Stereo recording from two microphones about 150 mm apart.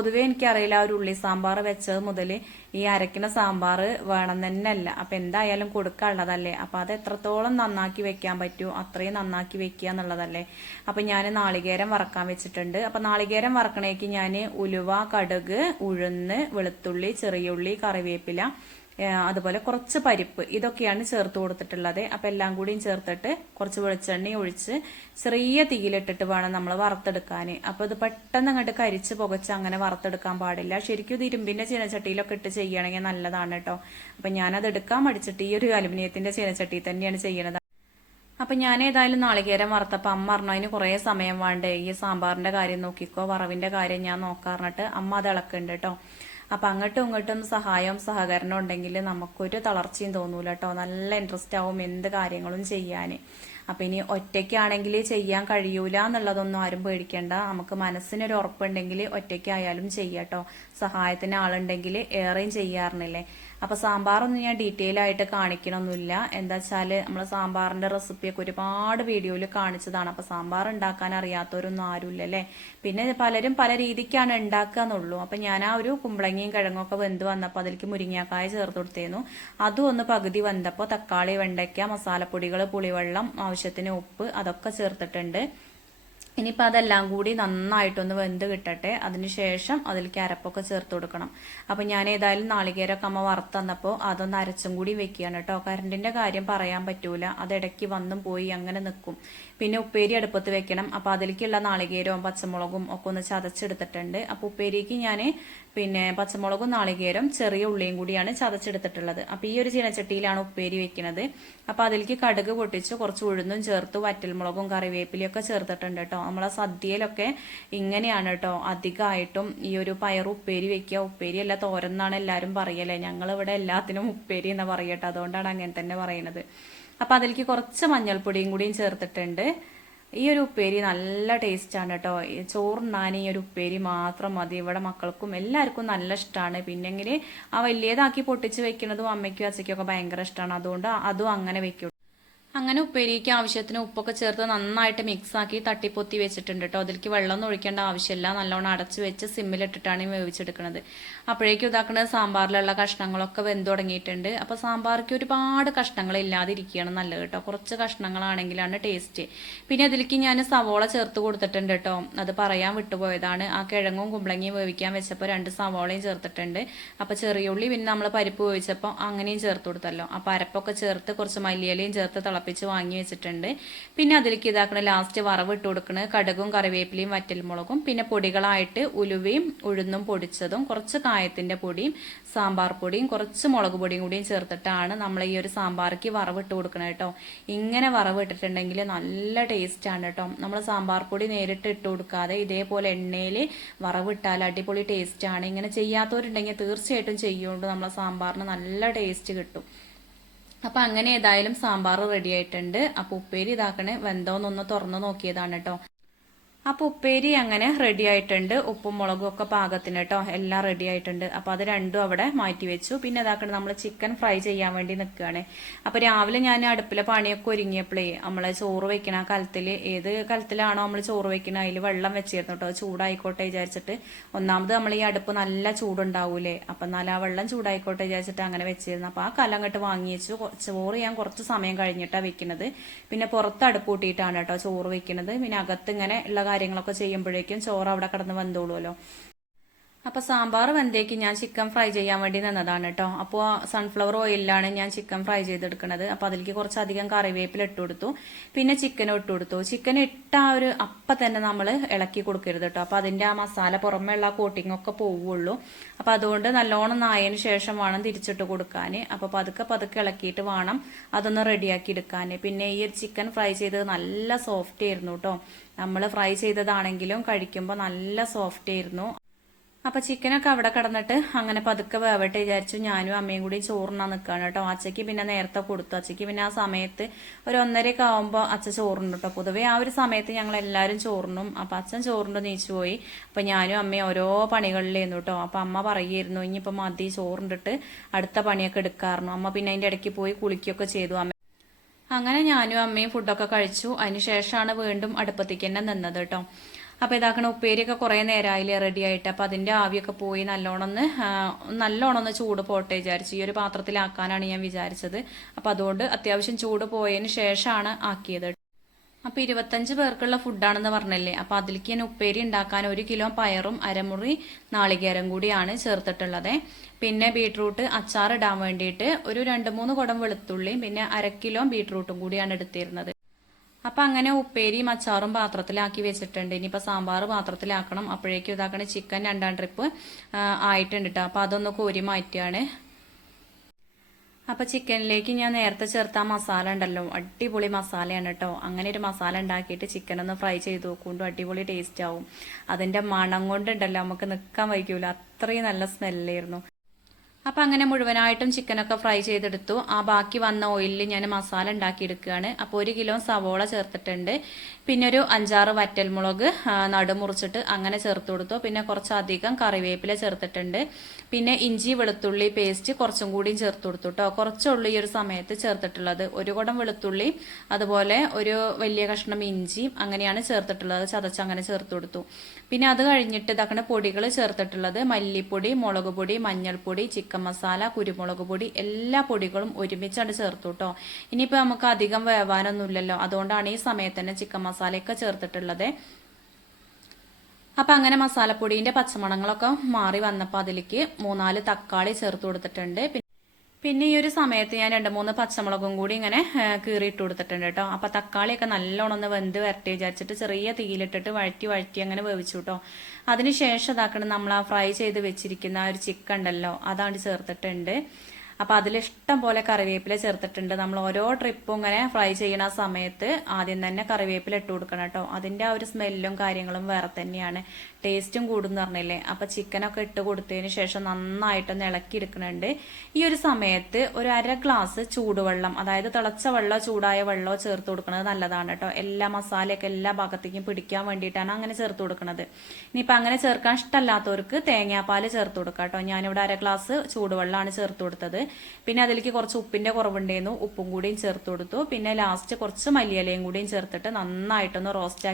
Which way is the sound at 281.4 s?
10° right (ahead or behind).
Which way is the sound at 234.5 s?
20° right (ahead or behind).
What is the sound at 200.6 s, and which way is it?
A woman's voice, 20° right (ahead or behind).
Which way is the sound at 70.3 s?
20° right (ahead or behind).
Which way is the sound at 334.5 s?
15° right (ahead or behind).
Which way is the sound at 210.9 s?
15° right (ahead or behind).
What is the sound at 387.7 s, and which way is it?
A woman's voice, 20° right (ahead or behind).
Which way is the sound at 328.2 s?
15° right (ahead or behind).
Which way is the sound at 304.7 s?
10° right (ahead or behind).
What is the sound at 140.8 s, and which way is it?
A woman's voice, 15° right (ahead or behind).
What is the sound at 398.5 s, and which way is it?
A woman's voice, 10° right (ahead or behind).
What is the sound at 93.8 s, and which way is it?
A woman's voice, 15° right (ahead or behind).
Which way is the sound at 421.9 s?
15° right (ahead or behind).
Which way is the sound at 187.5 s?
15° right (ahead or behind).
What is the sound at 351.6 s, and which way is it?
Speech, 10° right (ahead or behind).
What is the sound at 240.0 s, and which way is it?
A woman's voice, 20° right (ahead or behind).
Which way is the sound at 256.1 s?
15° right (ahead or behind).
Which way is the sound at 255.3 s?
30° right (ahead or behind).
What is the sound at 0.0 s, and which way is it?
A woman's voice, 15° right (ahead or behind).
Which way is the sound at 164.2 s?
10° right (ahead or behind).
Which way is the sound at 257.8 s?
15° right (ahead or behind).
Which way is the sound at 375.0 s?
15° right (ahead or behind).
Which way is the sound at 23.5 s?
15° right (ahead or behind).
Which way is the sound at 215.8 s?
15° right (ahead or behind).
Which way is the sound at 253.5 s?
30° right (ahead or behind).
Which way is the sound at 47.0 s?
15° right (ahead or behind).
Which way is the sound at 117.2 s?
15° right (ahead or behind).